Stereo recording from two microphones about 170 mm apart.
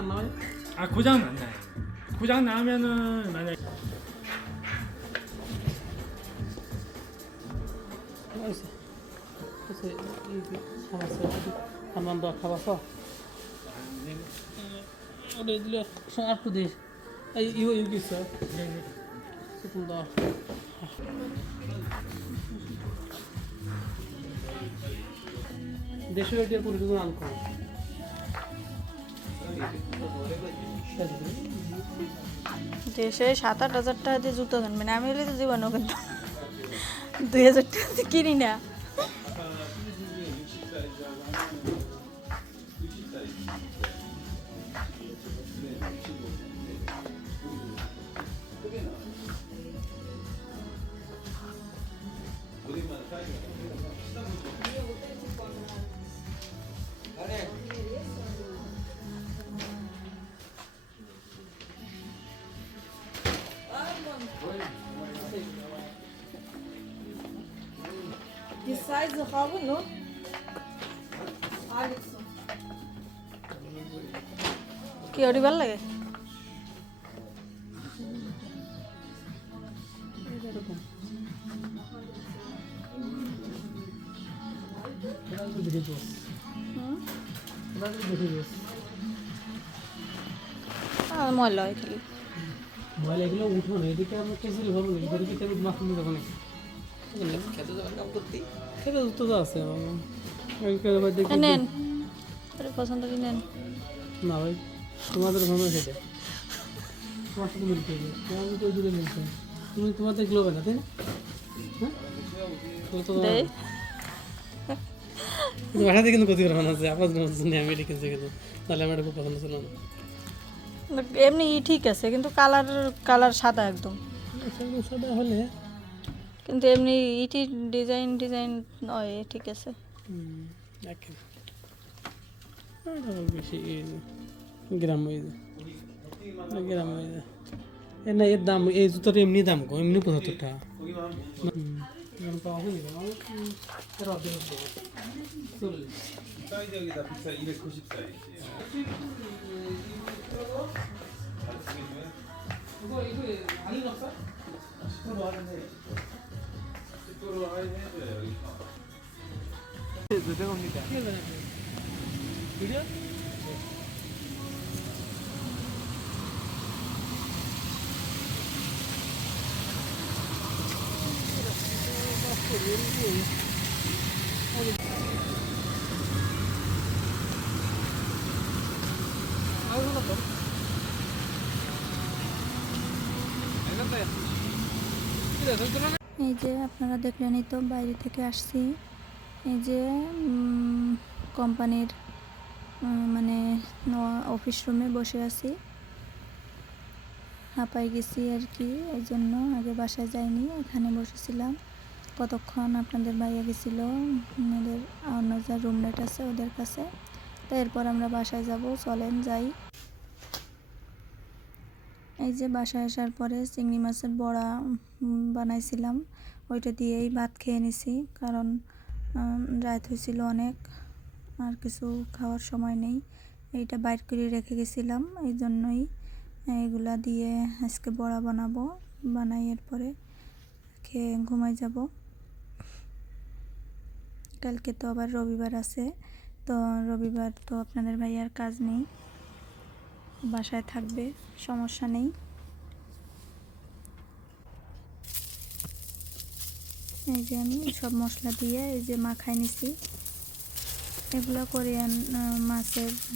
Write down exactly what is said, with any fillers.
안 나와요? 아 고장은 안 나요. 고장 나면은 만약 그래서 여기 잡았어요. 한 번 더 잡아서 어디 들려 손 아프대. 아 이거 여기 있어요. 네. 조금 더. দেশের দিয়ে পুরো দুটো আনকো দেশে সাত আট হাজার টাকা দিয়ে জুতো কিনবেন আমি হলে তো জীবনও কিনতাম দুই হাজার টাকা দিয়ে কিনি না Die size haben, no? Alex. কি ওরি ভাল লাগে? এরকম। এটা তো দেখে যাস। হুম? এটা তো দেখে যাস। আ ময়লা খালি। ময়লা এগুলো উঠো না এদিকে আমরা কেসিল ভরব না এদিকে তেল মাখুন যখন খেতে যাবেন কাম করতে খেতে তো আছে ওই করে ভাই দেখেন নেন আরে পছন্দ কি নেন না ভাই তোমাদের ভালো খেতে তোমার সাথে মিলতে হবে আমি তো দূরে নিছি তুমি তোমাদের গ্লোবে না তাই না হ্যাঁ তো দেই তো বাসা থেকে কিন্তু কত করে বানাচ্ছে আপনার জন্য আমি লিখেছি কিন্তু তাহলে আমার খুব পছন্দ ছিল না এমনি ঠিক আছে কিন্তু কালার কালার সাদা একদম সাদা হলে কিন্তু এমনি ইটি ডিজাইন ডিজাইন নয় ঠিক আছে হুম দেখেন আর বেশি গ্রাম হয়ে যায় গ্রাম হয়ে যায় এ না এর দাম এই জুতোর এমনি দাম কো এমনি পঁচাত্তর টাকা হুম আমি পাওয়া হয়ে গেল আমি এর অর্ধেক দেবো চল্লিশ তাই যাই দা পিসা ইরে খুশি চাই 이거 이거 아니 넣었어? 그거 하는데 이거로 해줘요 여기서. 몇 대입니까? 그래요? 아우 놀랐다. এই যে আপনারা দেখলেনই তো বাইরে থেকে আসছি এই যে কোম্পানির মানে অফিস রুমে বসে আছি হাঁপাই গেছি আর কি এই জন্য আগে বাসায় যাইনি এখানে বসেছিলাম কতক্ষণ আপনাদের ভাইয়া গেছিল আমাদের অন্য যা রুমমেট আছে ওদের কাছে তো এরপর আমরা বাসায় যাব চলেন যাই এই যে বাসায় আসার পরে চিংড়ি মাছের বড়া বানাইছিলাম ওইটা দিয়েই ভাত খেয়ে নিছি কারণ রাত হয়েছিল অনেক আর কিছু খাওয়ার সময় নেই এইটা বাইর করে রেখে গেছিলাম এই জন্যই এইগুলা দিয়ে আজকে বড়া বানাবো বানাই এরপরে খেয়ে ঘুমাই যাব কালকে তো আবার রবিবার আছে তো রবিবার তো আপনাদের ভাইয়ার কাজ নেই বাসায় থাকবে সমস্যা নেই এই যে আমি সব মশলা দিয়ে এই যে মাখাই নিছি এগুলো কোরিয়ান মাছের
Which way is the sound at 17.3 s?
40° left (ahead or behind).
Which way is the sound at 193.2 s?
20° right (ahead or behind).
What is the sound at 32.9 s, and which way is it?
A woman's voice, 10° left (ahead or behind).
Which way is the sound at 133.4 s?
55° left (ahead or behind).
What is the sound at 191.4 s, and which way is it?
Speech, 20° right (ahead or behind).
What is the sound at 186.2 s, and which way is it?
Speech, 20° right (ahead or behind).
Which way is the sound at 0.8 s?
Centre (ahead or behind).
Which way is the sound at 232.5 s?
10° right (ahead or behind).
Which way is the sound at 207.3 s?
20° right (ahead or behind).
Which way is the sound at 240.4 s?
5° right (ahead or behind).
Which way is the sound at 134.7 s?
35° left (ahead or behind).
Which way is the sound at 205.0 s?
20° right (ahead or behind).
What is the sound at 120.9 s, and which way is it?
A woman's voice, 10° left (ahead or behind).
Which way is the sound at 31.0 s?
40° right (ahead or behind).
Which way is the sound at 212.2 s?
20° right (ahead or behind).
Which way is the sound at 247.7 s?
15° right (ahead or behind).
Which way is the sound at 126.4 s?
5° left (ahead or behind).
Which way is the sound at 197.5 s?
20° right (ahead or behind).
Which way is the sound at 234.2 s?
20° right (ahead or behind).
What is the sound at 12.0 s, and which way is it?
Speech, 15° left (ahead or behind).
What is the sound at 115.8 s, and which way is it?
A man's voice, 55° left (ahead or behind).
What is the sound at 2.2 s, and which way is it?
A man's voice, 5° left (ahead or behind).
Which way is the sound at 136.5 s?
30° left (ahead or behind).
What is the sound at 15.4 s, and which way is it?
Speech, 35° left (ahead or behind).